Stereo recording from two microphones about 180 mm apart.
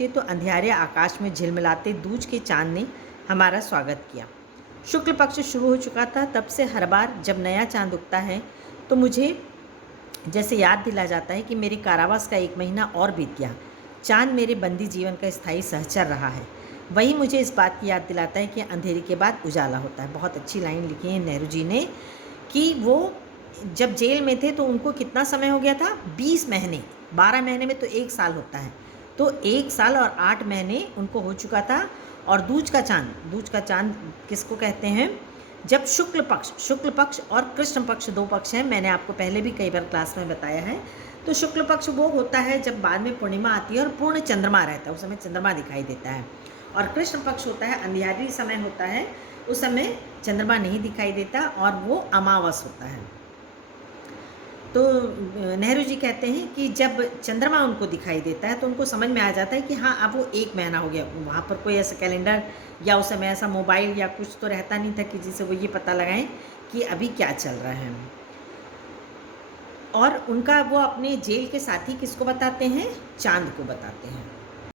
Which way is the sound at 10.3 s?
65° right (ahead or behind).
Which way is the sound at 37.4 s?
65° right (ahead or behind).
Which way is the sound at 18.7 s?
65° right (ahead or behind).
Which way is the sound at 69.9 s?
65° right (ahead or behind).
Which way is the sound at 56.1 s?
70° right (ahead or behind).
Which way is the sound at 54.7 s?
70° right (ahead or behind).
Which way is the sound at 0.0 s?
65° right (ahead or behind).